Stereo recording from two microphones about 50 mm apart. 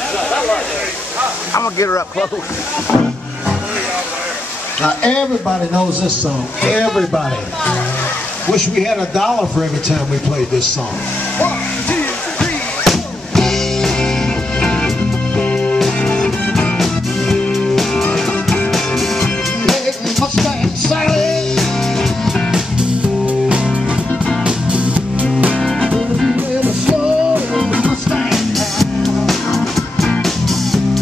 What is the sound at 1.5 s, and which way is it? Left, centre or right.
Speech, left.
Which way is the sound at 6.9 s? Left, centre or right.
Centre.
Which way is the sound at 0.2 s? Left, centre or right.
Left.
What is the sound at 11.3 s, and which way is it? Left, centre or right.
Speech, left.